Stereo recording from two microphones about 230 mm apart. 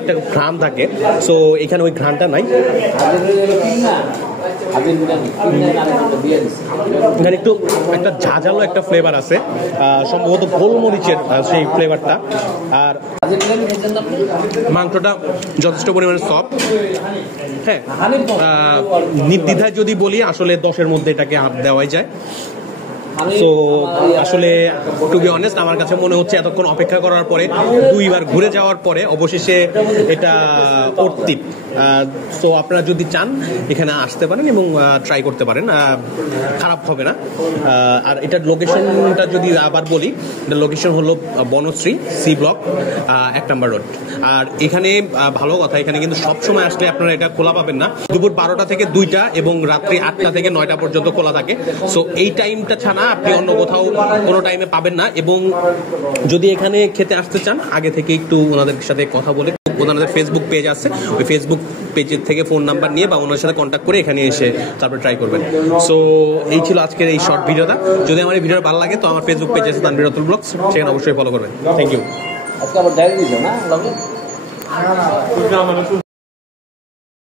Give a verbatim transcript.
একটা ঘ্রাণ থাকে, সো এখানে ওই ঘ্রাণটা নাই। এখানে একটু একটা ঝাঁঝালো একটা ফ্লেভার আছে, সম্ভবত গোলমরিচের সেই ফ্লেভারটা। আর মাংসটা যথেষ্ট পরিমাণে সফট। হ্যাঁ, নির্দ্বিধায় যদি বলি আসলে দশের মধ্যে এটাকে আপ দেওয়াই যায়। সো আসলে টু বি অনেস্ট আমার কাছে মনে হচ্ছে এতক্ষণ অপেক্ষা করার পরে, দুইবার ঘুরে যাওয়ার পরে অবশেষে এটা অর্থিত। সো আপনারা যদি চান এখানে আসতে পারেন এবং ট্রাই করতে পারেন, খারাপ হবে না। আর এটার লোকেশনটা যদি আবার বলি, এটার লোকেশন হলো বনশ্রী সি ব্লক এক নম্বর রোড। আর এখানে ভালো কথা, এখানে কিন্তু সবসময় আসলে আপনারা এটা খোলা পাবেন না। দুপুর বারোটা থেকে দুইটা এবং রাত্রি আটটা থেকে নয়টা পর্যন্ত খোলা থাকে। সো এই টাইমটা ছাড়া আপনি অন্য কোথাও কোনো টাইমে পাবেন না। এবং যদি এখানে খেতে আসতে চান, আগে থেকে একটু ওনাদের সাথে কথা বলে, ওনাদের ফেসবুক পেজ আছে, ওই ফেসবুক পেজের থেকে ফোন নাম্বার নিয়ে বা ওনার সাথে কন্ট্যাক্ট করে এখানে এসে তারপর ট্রাই করবেন। সো এই ছিল আজকের এই শর্ট ভিডিওটা। যদি আমার এই ভিডিওটা ভালো লাগে তো আমার ফেসবুক পেজ আছে তানভীর রাতুল ব্লগস, সেখানে অবশ্যই ফলো করবেন। Thank you.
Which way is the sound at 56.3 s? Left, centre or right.
Right.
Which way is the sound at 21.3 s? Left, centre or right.
Right.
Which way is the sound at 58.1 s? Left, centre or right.
Right.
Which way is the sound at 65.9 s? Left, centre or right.
Right.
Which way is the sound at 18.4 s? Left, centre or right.
Right.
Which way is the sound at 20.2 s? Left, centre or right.
Right.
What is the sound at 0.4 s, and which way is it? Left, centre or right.
A man's voice, right.